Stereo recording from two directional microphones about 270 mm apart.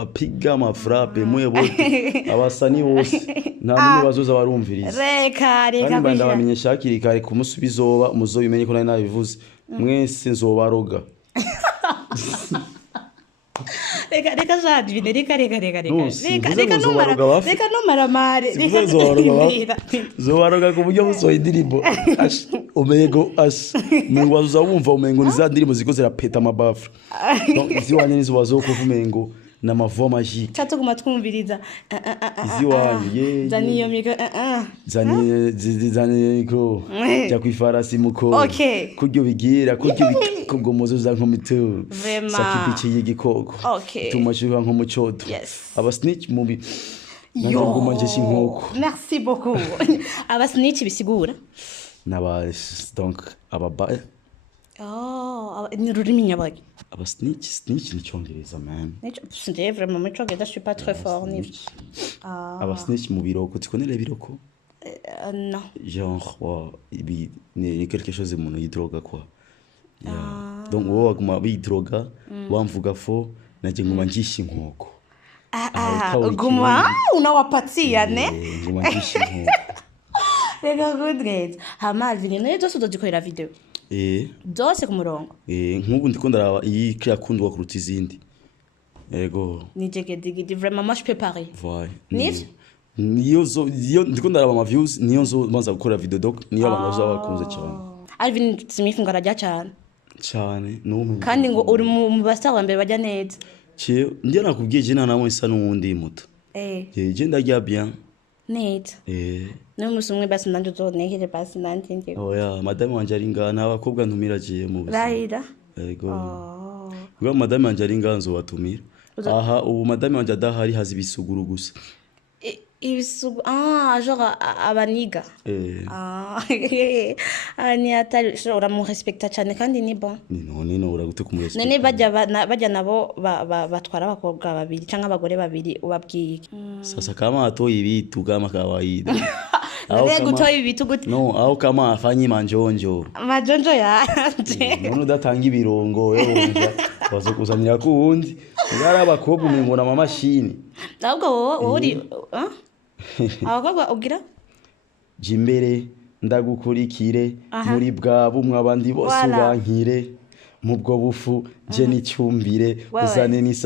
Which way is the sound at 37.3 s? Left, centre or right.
Left.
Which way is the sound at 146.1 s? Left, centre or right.
Right.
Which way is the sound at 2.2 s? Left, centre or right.
Left.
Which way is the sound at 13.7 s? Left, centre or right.
Left.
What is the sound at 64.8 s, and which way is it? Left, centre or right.
Speech, centre.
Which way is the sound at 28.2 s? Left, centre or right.
Left.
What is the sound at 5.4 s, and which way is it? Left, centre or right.
Speech, left.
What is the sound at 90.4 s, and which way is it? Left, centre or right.
Speech, left.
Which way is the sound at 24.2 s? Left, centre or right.
Left.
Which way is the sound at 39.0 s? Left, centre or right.
Left.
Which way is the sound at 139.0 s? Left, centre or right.
Centre.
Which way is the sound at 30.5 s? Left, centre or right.
Centre.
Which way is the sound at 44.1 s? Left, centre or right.
Left.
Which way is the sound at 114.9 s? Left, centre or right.
Centre.